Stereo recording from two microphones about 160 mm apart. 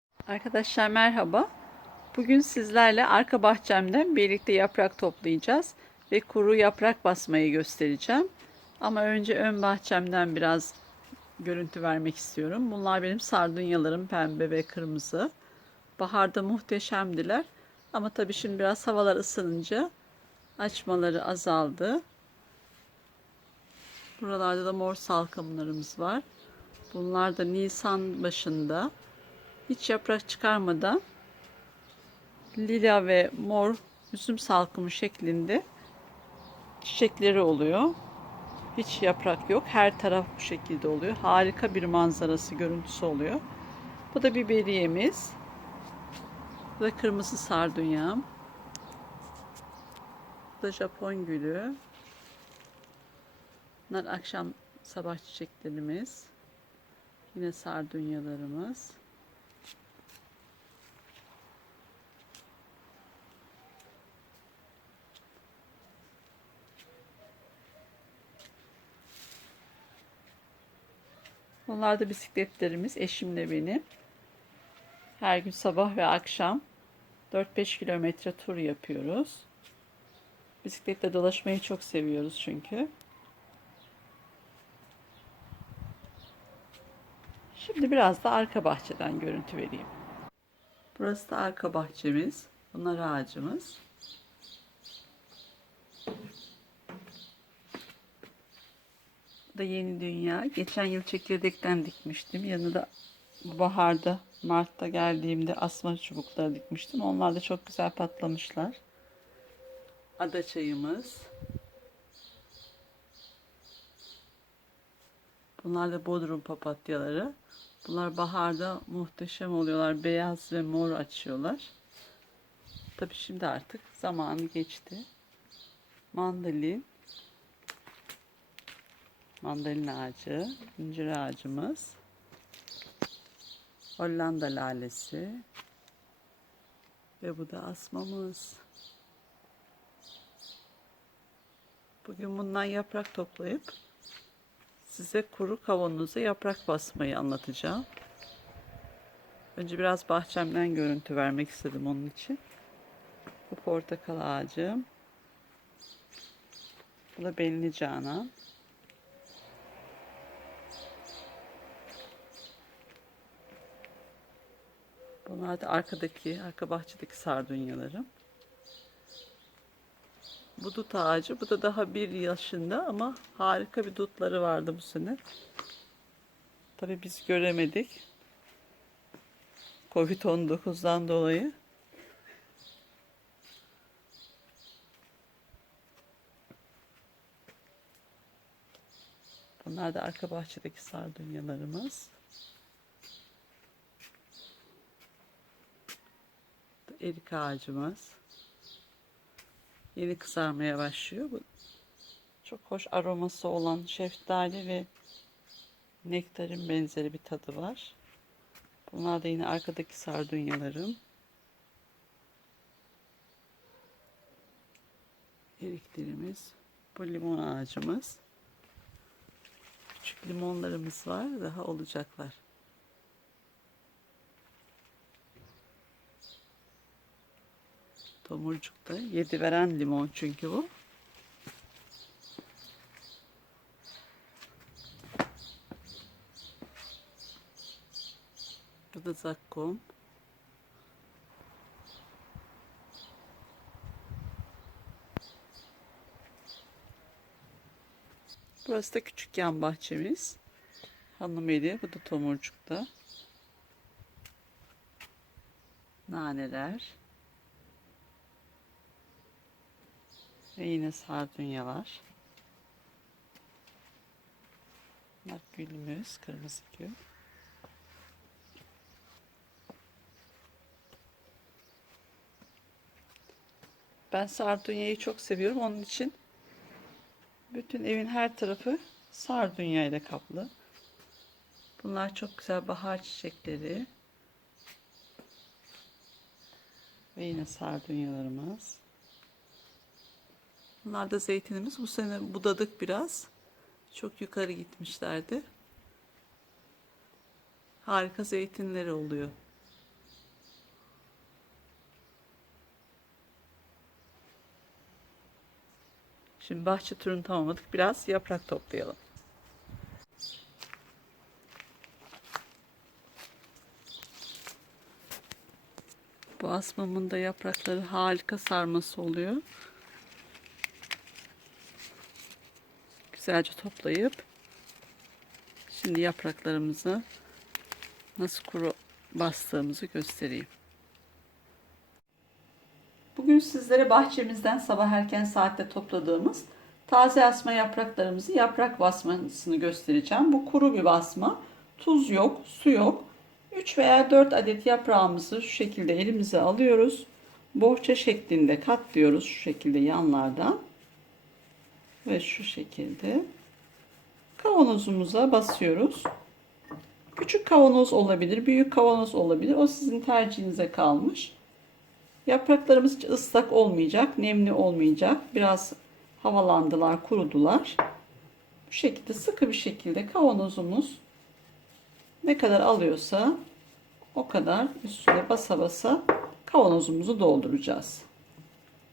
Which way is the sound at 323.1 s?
10° right (ahead or behind).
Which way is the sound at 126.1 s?
Centre (ahead or behind).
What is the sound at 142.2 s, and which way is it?
Speech, centre (ahead or behind).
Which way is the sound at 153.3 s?
10° left (ahead or behind).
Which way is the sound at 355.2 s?
45° right (ahead or behind).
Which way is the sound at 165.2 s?
Centre (ahead or behind).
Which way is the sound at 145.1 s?
5° left (ahead or behind).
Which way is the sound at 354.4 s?
45° right (ahead or behind).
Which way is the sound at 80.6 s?
10° left (ahead or behind).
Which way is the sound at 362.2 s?
40° right (ahead or behind).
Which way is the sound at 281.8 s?
Centre (ahead or behind).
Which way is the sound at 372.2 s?
40° right (ahead or behind).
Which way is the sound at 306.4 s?
5° right (ahead or behind).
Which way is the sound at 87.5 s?
5° left (ahead or behind).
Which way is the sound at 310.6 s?
5° right (ahead or behind).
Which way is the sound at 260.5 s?
Centre (ahead or behind).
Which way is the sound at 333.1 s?
35° right (ahead or behind).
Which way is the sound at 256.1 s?
Centre (ahead or behind).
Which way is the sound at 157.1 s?
5° left (ahead or behind).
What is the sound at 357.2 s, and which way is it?
Speech, 45° right (ahead or behind).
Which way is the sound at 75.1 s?
5° left (ahead or behind).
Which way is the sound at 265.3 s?
Centre (ahead or behind).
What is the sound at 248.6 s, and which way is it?
Speech, centre (ahead or behind).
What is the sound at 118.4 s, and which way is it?
Speech, centre (ahead or behind).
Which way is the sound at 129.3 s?
5° left (ahead or behind).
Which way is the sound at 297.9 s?
Centre (ahead or behind).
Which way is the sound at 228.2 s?
5° left (ahead or behind).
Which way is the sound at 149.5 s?
Centre (ahead or behind).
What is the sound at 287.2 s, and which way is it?
Speech, centre (ahead or behind).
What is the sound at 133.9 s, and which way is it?
Speech, 15° left (ahead or behind).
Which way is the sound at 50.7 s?
5° right (ahead or behind).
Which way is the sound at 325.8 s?
10° right (ahead or behind).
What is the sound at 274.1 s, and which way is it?
Speech, centre (ahead or behind).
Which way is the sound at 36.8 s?
5° left (ahead or behind).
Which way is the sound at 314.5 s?
Centre (ahead or behind).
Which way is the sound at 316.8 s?
Centre (ahead or behind).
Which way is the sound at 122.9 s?
Centre (ahead or behind).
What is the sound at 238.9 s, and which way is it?
Speech, centre (ahead or behind).